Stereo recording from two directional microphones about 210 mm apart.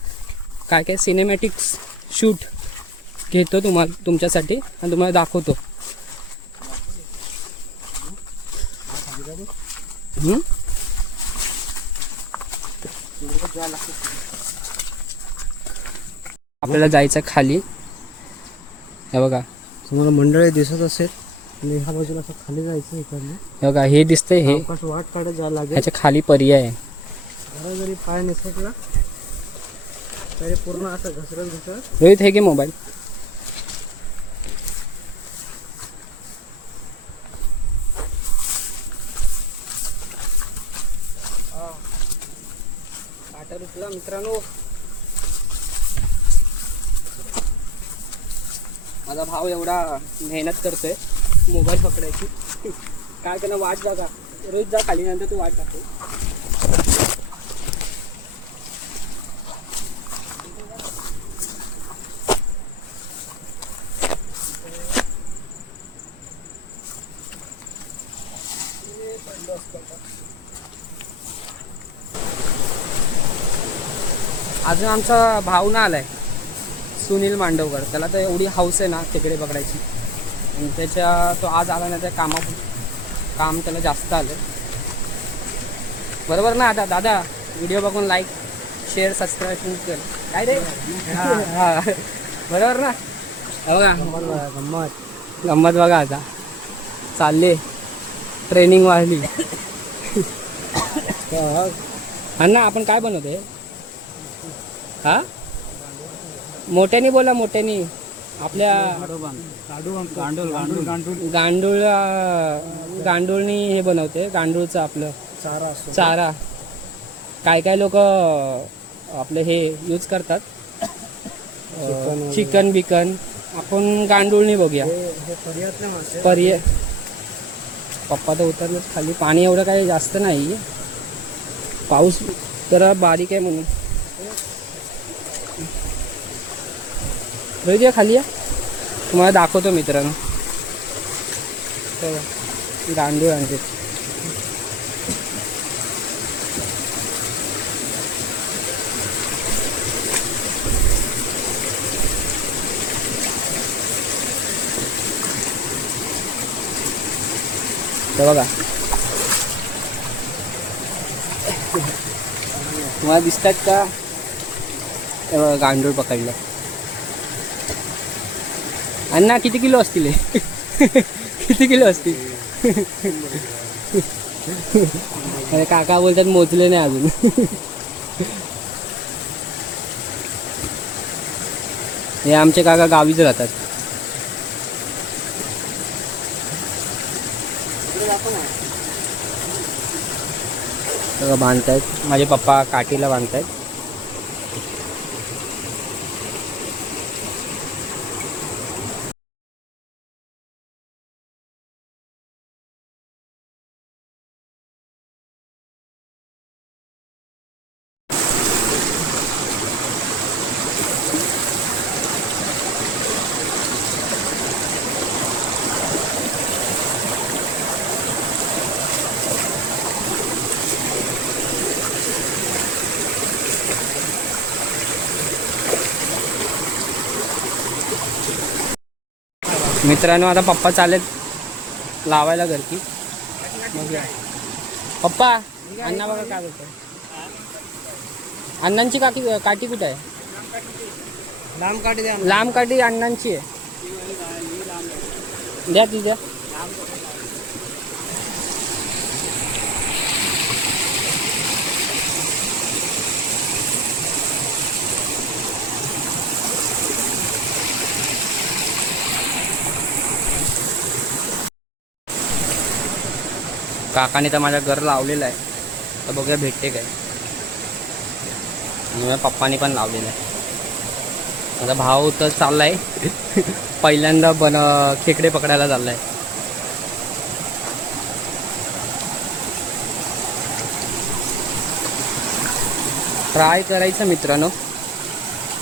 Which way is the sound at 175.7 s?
35° right (ahead or behind).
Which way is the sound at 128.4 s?
30° right (ahead or behind).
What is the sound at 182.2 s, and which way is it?
Speech, 5° left (ahead or behind).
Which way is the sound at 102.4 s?
35° right (ahead or behind).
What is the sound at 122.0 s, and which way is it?
Speech, 40° right (ahead or behind).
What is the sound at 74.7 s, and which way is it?
Speech, 15° left (ahead or behind).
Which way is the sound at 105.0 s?
30° right (ahead or behind).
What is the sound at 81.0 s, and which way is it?
Speech, 20° left (ahead or behind).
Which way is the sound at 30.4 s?
Centre (ahead or behind).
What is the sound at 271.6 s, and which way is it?
Speech, 10° right (ahead or behind).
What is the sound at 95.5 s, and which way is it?
Speech, 5° right (ahead or behind).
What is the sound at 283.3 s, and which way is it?
Speech, 15° right (ahead or behind).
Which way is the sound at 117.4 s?
30° right (ahead or behind).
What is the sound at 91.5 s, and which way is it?
Speech, 10° left (ahead or behind).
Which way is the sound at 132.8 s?
40° right (ahead or behind).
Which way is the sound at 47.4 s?
20° left (ahead or behind).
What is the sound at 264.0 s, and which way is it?
Speech, 5° right (ahead or behind).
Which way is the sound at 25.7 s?
10° left (ahead or behind).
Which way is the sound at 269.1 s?
10° right (ahead or behind).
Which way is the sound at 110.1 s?
15° right (ahead or behind).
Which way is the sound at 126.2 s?
35° right (ahead or behind).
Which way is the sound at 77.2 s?
10° left (ahead or behind).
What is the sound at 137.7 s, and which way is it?
Speech, 20° right (ahead or behind).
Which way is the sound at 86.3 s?
10° left (ahead or behind).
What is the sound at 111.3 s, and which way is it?
Speech, 30° right (ahead or behind).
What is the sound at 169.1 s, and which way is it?
Speech, centre (ahead or behind).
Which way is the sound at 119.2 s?
25° right (ahead or behind).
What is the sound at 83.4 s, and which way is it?
Speech, 15° left (ahead or behind).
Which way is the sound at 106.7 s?
35° right (ahead or behind).